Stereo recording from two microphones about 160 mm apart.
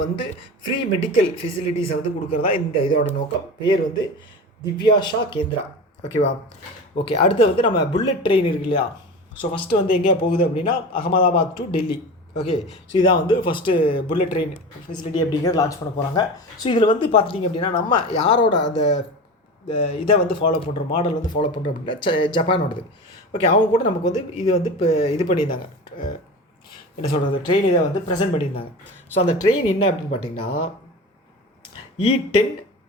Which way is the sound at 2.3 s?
35° left (ahead or behind).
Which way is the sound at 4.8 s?
25° left (ahead or behind).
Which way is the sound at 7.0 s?
35° left (ahead or behind).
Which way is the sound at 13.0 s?
30° left (ahead or behind).